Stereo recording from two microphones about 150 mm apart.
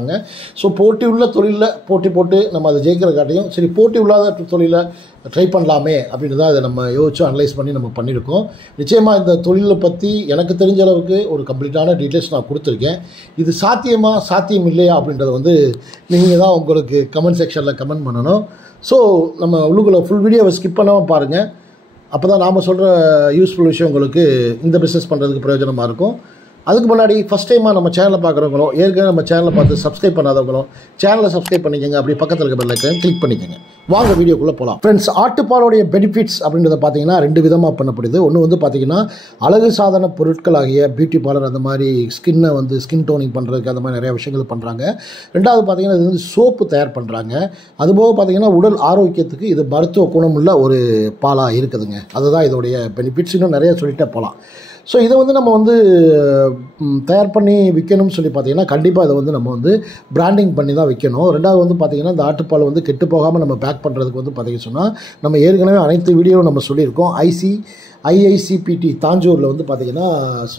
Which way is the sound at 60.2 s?
30° right (ahead or behind).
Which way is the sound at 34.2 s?
35° right (ahead or behind).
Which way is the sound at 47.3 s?
30° right (ahead or behind).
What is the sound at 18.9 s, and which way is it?
A man's voice, 25° right (ahead or behind).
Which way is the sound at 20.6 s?
10° right (ahead or behind).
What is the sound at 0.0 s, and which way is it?
A man's voice, 35° right (ahead or behind).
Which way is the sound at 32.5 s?
Centre (ahead or behind).